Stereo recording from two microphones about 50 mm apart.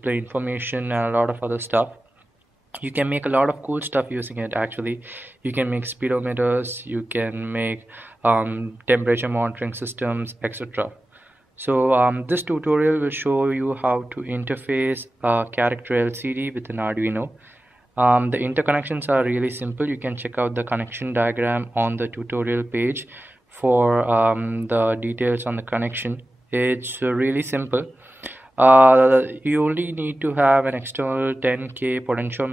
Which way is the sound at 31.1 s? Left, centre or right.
Right.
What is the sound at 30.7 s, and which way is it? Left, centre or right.
Speech, right.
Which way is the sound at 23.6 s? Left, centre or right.
Right.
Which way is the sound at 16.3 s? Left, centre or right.
Right.